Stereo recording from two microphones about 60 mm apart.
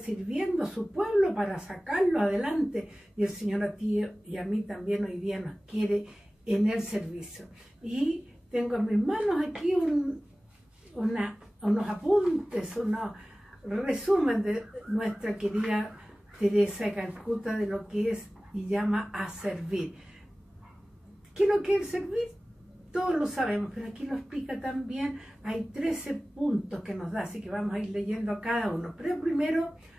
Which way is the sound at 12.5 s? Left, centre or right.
Centre.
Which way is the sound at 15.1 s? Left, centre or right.
Centre.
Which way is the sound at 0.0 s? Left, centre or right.
Centre.